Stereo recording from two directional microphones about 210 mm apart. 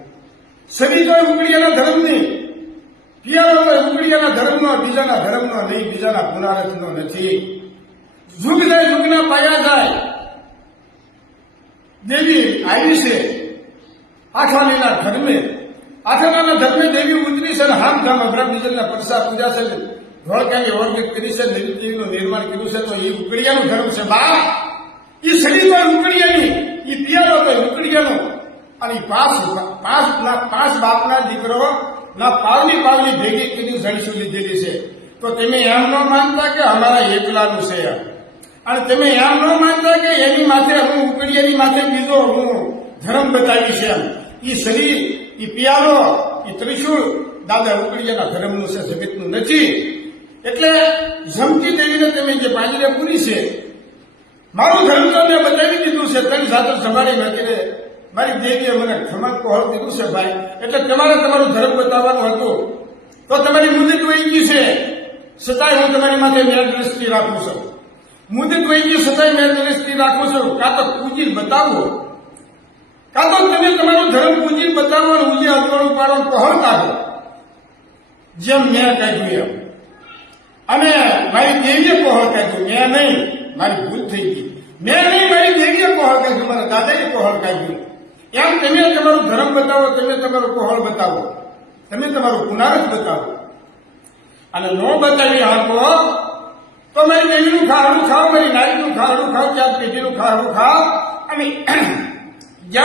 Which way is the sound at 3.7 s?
10° left (ahead or behind).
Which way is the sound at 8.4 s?
10° left (ahead or behind).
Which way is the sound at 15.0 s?
10° left (ahead or behind).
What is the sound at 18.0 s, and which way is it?
A man's voice, 10° left (ahead or behind).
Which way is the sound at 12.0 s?
10° left (ahead or behind).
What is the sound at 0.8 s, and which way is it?
A man's voice, 10° left (ahead or behind).